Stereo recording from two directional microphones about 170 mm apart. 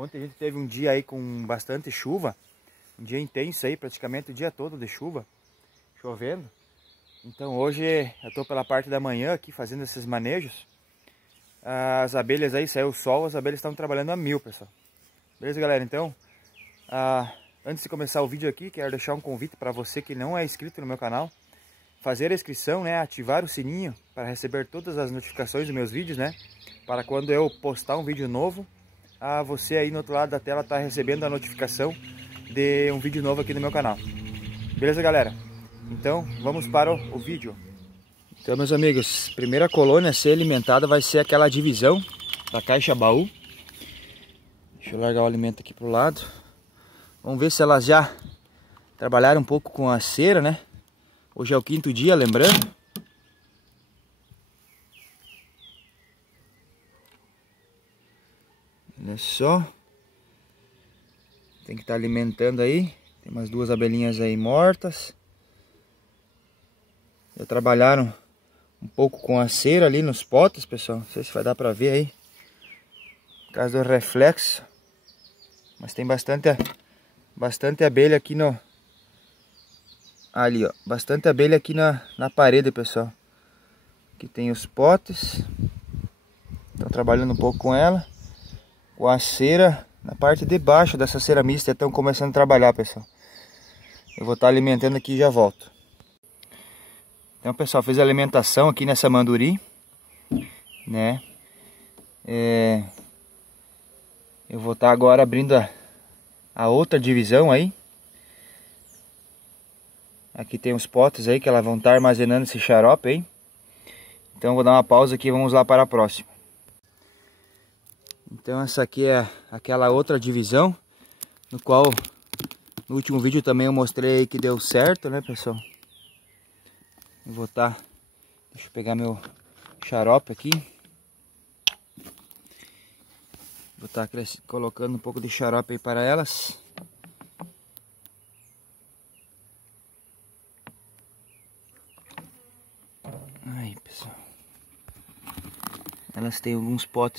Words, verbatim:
Ontem a gente teve um dia aí com bastante chuva, um dia intenso aí, praticamente o dia todo de chuva, chovendo. Então hoje eu estou pela parte da manhã aqui fazendo esses manejos. As abelhas aí, saiu o sol, as abelhas estão trabalhando a mil, pessoal. Beleza, galera? Então, ah, antes de começar o vídeo aqui, quero deixar um convite para você que não é inscrito no meu canal. Fazer a inscrição, né? Ativar o sininho para receber todas as notificações dos meus vídeos, né? Para quando eu postar um vídeo novo, ah, você aí no outro lado da tela tá recebendo a notificação de um vídeo novo aqui no meu canal. Beleza, galera? Então, vamos para o, o vídeo. Então, meus amigos, primeira colônia a ser alimentada vai ser aquela divisão da caixa baú. Deixa eu largar o alimento aqui pro lado. Vamos ver se elas já trabalharam um pouco com a cera, né? Hoje é o quinto dia, lembrando. Olha só. Tem que estar alimentando aí. Tem umas duas abelhinhas aí mortas. Já trabalharam um pouco com a cera ali nos potes, pessoal. Não sei se vai dar pra ver aí. Por causa do reflexo. Mas tem bastante, bastante abelha aqui no... Ali, ó. Bastante abelha aqui na, na parede, pessoal. Aqui tem os potes. Estão trabalhando um pouco com ela. Com a cera na parte de baixo dessa cera mista. Estão começando a trabalhar, pessoal. Eu vou estar alimentando aqui e já volto. Então, pessoal, fiz a alimentação aqui nessa manduri, né? É... Eu vou estar agora abrindo a, a outra divisão aí. Aqui tem os potes aí que elas vão estar armazenando esse xarope aí. Então, eu vou dar uma pausa aqui e vamos lá para a próxima. Então, essa aqui é aquela outra divisão, no qual no último vídeo também eu mostrei que deu certo, né, pessoal? Eu vou estar... Deixa eu pegar meu xarope aqui. Vou estar colocando um pouco de xarope aí para elas. Aí, pessoal. Elas têm alguns potes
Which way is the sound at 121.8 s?
15° left (ahead or behind).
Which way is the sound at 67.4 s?
25° left (ahead or behind).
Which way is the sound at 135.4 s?
25° left (ahead or behind).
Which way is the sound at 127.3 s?
35° left (ahead or behind).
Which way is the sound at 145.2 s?
20° left (ahead or behind).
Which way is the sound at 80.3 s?
Centre (ahead or behind).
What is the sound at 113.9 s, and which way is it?
Speech, centre (ahead or behind).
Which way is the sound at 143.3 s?
60° left (ahead or behind).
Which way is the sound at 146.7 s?
35° left (ahead or behind).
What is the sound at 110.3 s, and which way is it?
Speech, centre (ahead or behind).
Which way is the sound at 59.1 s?
45° left (ahead or behind).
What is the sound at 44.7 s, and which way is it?
Speech, 45° left (ahead or behind).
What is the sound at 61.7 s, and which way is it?
Speech, 15° left (ahead or behind).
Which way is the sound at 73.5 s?
5° left (ahead or behind).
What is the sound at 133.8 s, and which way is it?
Speech, 30° left (ahead or behind).